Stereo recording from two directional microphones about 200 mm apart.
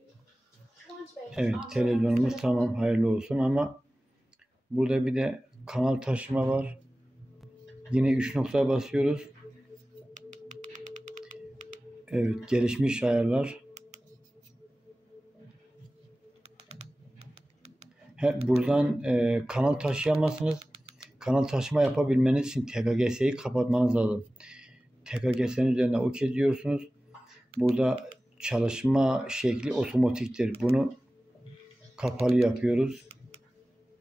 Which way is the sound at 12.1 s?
5° right (ahead or behind).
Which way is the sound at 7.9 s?
5° right (ahead or behind).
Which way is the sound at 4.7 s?
5° right (ahead or behind).